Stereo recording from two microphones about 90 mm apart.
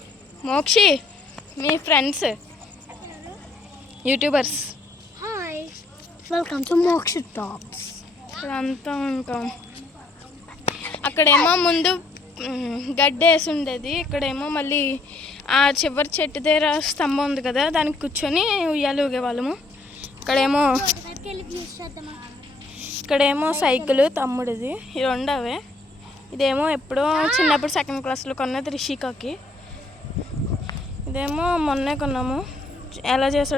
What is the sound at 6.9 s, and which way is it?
Speech, 35° left (ahead or behind).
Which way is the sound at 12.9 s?
15° left (ahead or behind).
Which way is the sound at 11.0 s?
25° left (ahead or behind).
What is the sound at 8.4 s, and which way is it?
A woman's voice, 10° left (ahead or behind).